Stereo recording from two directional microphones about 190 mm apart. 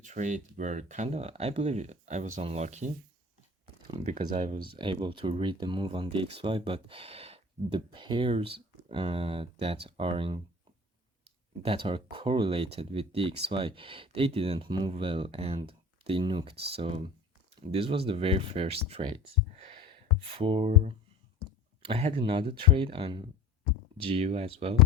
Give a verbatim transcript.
trade were kind of, I believe I was unlucky because I was able to read the move on D X Y, but the pairs uh, that are in that are correlated with D X Y, they didn't move well and they nuked. So this was the very first trade. For I had another trade on G U as well.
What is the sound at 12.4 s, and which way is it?
Speech, 30° right (ahead or behind).